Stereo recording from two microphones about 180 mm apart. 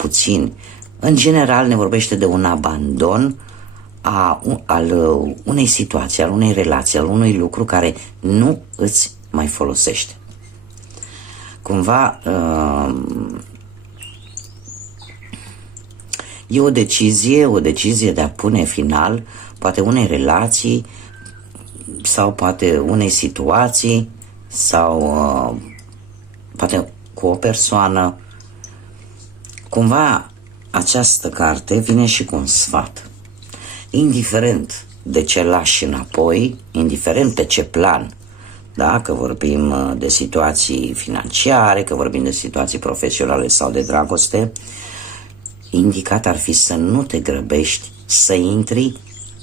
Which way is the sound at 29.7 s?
45° right (ahead or behind).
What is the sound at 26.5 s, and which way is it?
Speech, 45° right (ahead or behind).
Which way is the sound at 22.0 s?
50° right (ahead or behind).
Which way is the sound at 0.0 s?
45° right (ahead or behind).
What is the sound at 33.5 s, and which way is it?
Speech, 50° right (ahead or behind).